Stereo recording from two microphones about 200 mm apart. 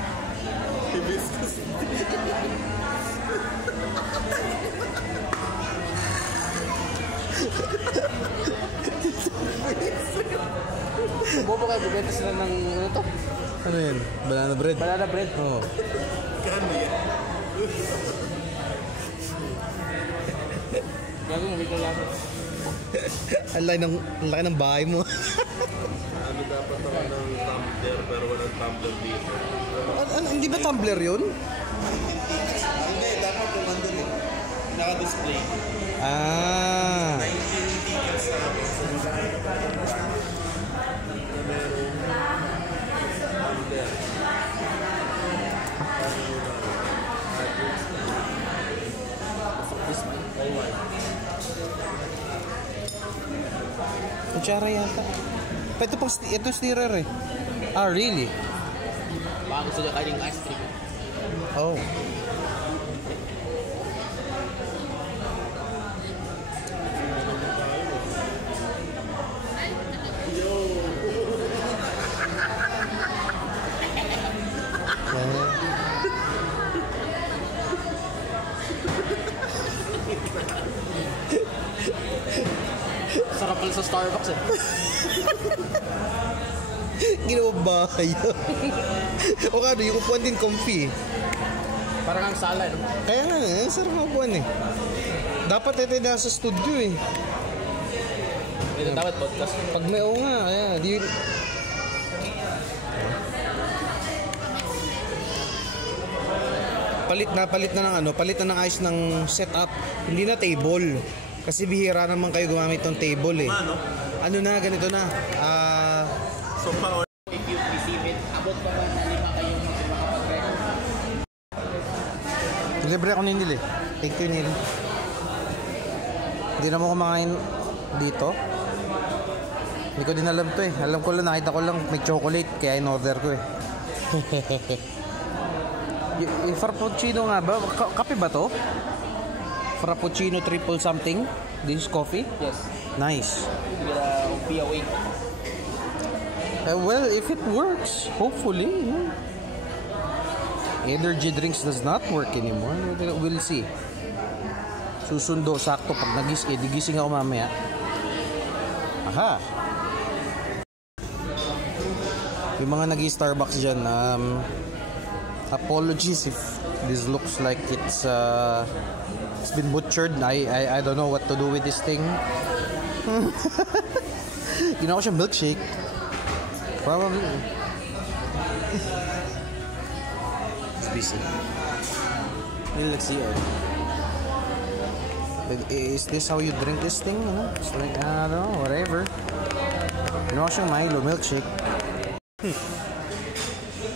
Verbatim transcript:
Hibiscus tea. Bobo kayo, bibenta sila ng ano to? Ano yun? Banana bread? Banana bread? Oo. Kano yan? Gago mo, bigla lang. Ang laki ng, laki ng bahay mo. Ano dapat naman ng tumbler pero walang tumbler dito? Ano, hindi ba tumbler yun? Hindi, dapat kung nandun eh. Naka-display. Ah. nineteen tickets na kami sa na merong tumbler. Kutsara yata. Ito pang ito stirrer eh. Ah, really? Baka gusto niya kainin ice cream. Oh. Sarap pala sa Starbucks eh. Ginawa bahay. O kano, yung upuan din comfy. Parang ang sala no? Kaya nga eh, sarap ang upuan eh. Dapat ito na sa studio eh. Ito dapat podcast. Pag may o nga, kaya di... Palit na, palit na ng ano, palit na ng ayos ng setup. Hindi na table. Kasi bihira naman kayo gumamit ng table eh. Ano? Ano na, ganito na. Ah... Uh, so, pa if you receive it, abot pa ba na lima kayong makapag-record? Libre ako ninil eh. Take two nil. Hindi na mo kumakain dito. Hindi ko din alam to eh. Alam ko lang, nakita ko lang may chocolate. Kaya in-order ko eh. Yung frappuccino nga ba? Kape ba to? Frappuccino triple something? This is coffee? Yes. Nice. Uh, be awake. Uh, well, if it works, hopefully. Yeah. Energy drinks does not work anymore. We'll see. Susundo, sakto. Pag nagis, eh, digising ako mamaya. Aha. Yung mga nag-Starbucks dyan, um, apologies if this looks like it's uh, it's been butchered. I, I I don't know what to do with this thing. Ginawa ko siyang milkshake. Probably. It's busy. Let's see. Is this how you drink this thing? It's like, I don't know, whatever. Ginawa ko siyang Milo milkshake. Hmm.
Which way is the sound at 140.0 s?
35° right (ahead or behind).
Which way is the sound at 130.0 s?
25° right (ahead or behind).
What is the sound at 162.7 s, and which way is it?
Speech, 35° right (ahead or behind).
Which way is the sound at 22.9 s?
50° right (ahead or behind).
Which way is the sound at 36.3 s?
Centre (ahead or behind).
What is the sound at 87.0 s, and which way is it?
Speech, 55° right (ahead or behind).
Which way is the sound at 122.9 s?
20° right (ahead or behind).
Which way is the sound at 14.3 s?
60° right (ahead or behind).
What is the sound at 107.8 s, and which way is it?
A man's voice, 45° right (ahead or behind).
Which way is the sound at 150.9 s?
25° right (ahead or behind).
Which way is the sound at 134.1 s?
90° right.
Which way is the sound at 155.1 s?
20° right (ahead or behind).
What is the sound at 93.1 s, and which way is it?
Speech, 60° right (ahead or behind).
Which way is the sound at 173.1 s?
15° right (ahead or behind).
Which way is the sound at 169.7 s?
10° right (ahead or behind).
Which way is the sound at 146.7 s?
30° right (ahead or behind).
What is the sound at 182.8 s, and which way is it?
Speech, 15° right (ahead or behind).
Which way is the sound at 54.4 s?
40° right (ahead or behind).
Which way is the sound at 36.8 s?
15° left (ahead or behind).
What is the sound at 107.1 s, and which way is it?
A man's voice, 40° right (ahead or behind).